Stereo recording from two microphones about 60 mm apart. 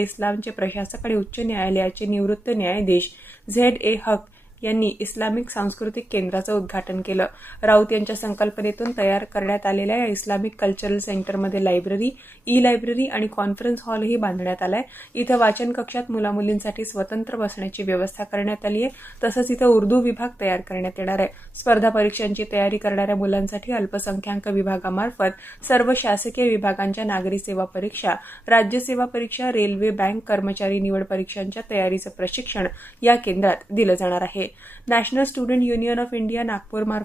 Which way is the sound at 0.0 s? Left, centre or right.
Left.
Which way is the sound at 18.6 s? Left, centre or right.
Left.